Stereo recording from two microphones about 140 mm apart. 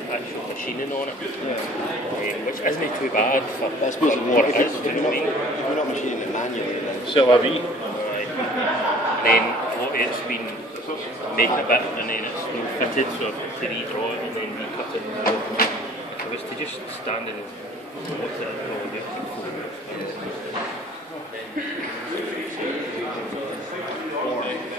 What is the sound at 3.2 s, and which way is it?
A man's voice, 80° left.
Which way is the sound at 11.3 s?
90° left.